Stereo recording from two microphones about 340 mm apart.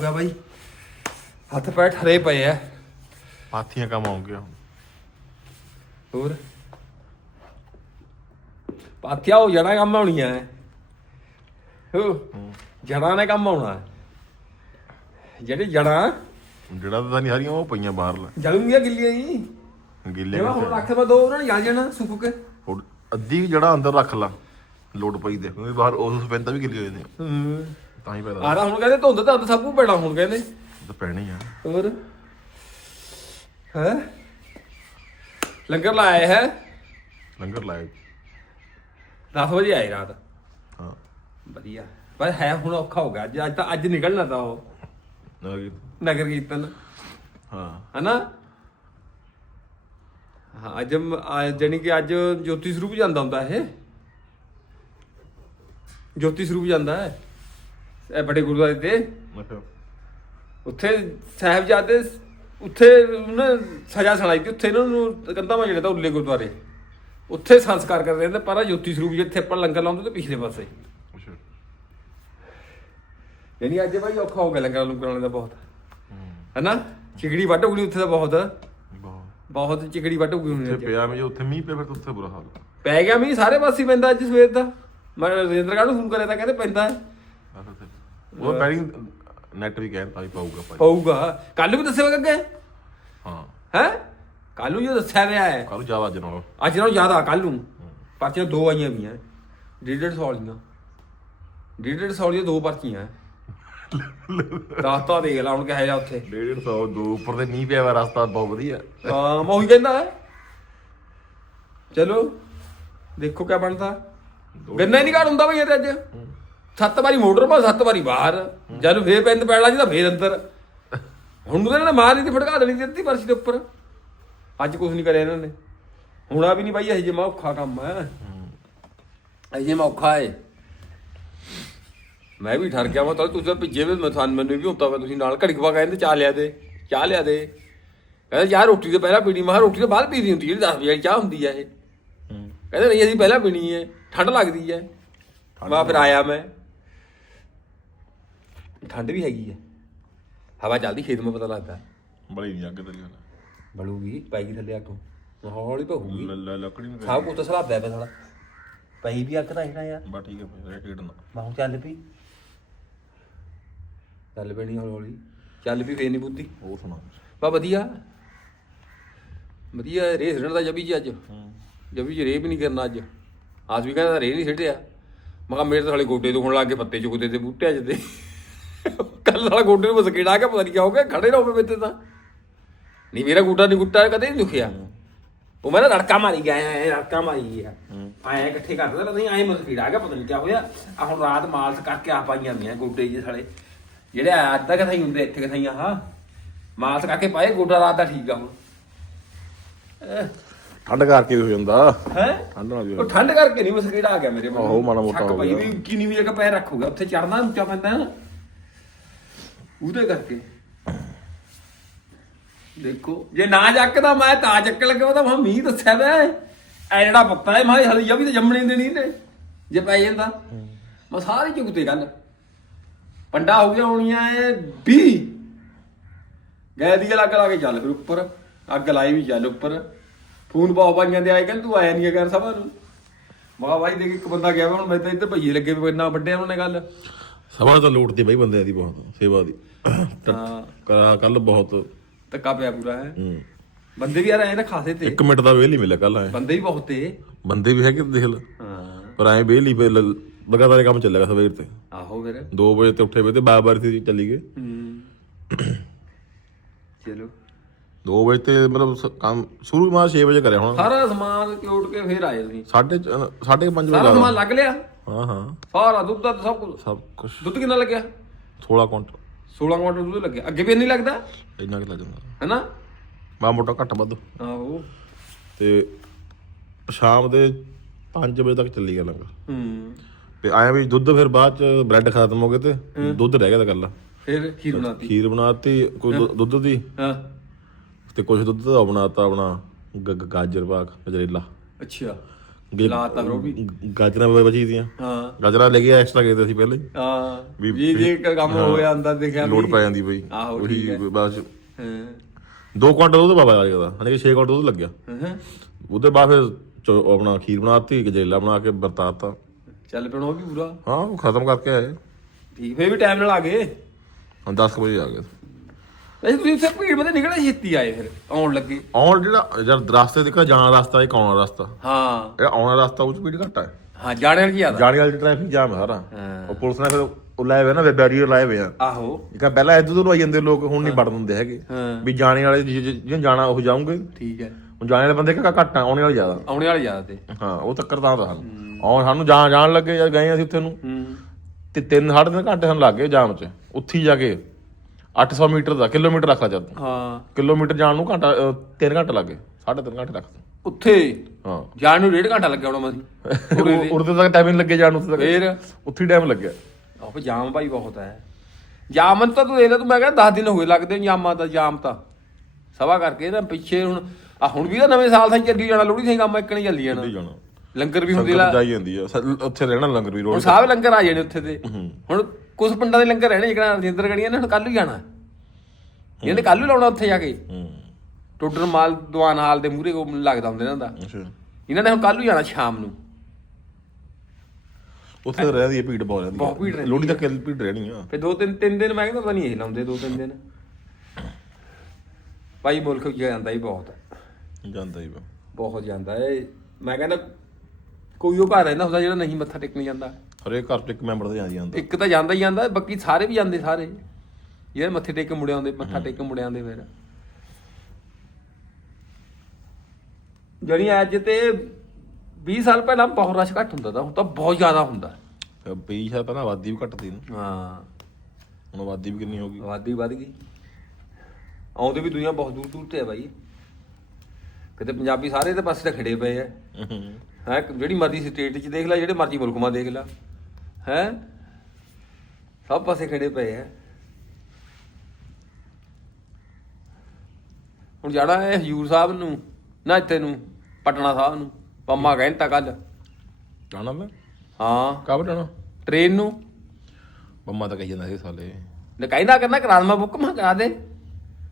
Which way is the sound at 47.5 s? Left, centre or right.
Centre.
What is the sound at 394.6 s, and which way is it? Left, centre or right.
A man's voice, centre.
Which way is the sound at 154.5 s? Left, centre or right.
Centre.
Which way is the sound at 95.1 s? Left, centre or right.
Centre.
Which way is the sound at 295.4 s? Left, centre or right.
Centre.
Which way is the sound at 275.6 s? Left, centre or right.
Right.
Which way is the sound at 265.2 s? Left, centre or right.
Centre.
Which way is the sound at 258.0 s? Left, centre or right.
Centre.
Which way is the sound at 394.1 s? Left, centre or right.
Centre.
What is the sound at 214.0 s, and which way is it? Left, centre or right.
A woman's voice, centre.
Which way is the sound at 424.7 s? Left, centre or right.
Centre.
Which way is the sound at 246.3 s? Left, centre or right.
Centre.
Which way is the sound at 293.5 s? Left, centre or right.
Right.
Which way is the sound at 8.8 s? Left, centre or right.
Centre.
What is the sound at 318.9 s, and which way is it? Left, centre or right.
A man's voice, centre.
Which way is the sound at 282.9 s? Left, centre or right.
Centre.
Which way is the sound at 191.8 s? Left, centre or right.
Centre.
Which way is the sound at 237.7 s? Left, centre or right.
Right.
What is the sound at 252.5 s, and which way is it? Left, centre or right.
A man's voice, centre.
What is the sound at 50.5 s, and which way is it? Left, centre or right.
A man's voice, centre.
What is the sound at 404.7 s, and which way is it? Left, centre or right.
Speech, centre.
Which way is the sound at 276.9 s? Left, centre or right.
Right.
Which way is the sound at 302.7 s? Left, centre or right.
Centre.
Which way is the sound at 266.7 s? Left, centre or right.
Centre.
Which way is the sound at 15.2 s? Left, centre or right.
Centre.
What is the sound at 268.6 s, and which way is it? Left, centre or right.
A man's voice, centre.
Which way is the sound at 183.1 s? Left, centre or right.
Centre.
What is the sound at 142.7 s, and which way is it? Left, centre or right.
A man's voice, centre.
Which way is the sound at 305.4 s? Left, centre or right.
Centre.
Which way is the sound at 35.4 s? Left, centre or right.
Centre.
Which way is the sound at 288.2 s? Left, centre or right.
Centre.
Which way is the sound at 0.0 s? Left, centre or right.
Centre.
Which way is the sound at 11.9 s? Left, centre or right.
Centre.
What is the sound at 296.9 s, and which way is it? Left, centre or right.
A man's voice, centre.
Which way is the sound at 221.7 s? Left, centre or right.
Centre.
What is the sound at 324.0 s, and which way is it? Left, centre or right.
A man's voice, centre.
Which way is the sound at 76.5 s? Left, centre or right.
Centre.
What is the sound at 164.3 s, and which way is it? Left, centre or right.
A man's voice, centre.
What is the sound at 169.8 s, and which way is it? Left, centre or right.
A man's voice, centre.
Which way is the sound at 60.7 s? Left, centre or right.
Centre.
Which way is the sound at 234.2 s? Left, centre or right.
Centre.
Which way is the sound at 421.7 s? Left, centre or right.
Centre.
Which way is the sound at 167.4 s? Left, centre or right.
Centre.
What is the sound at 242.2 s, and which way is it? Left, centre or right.
A man's voice, centre.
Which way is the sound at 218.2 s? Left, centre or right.
Centre.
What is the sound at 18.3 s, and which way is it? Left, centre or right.
Speech, centre.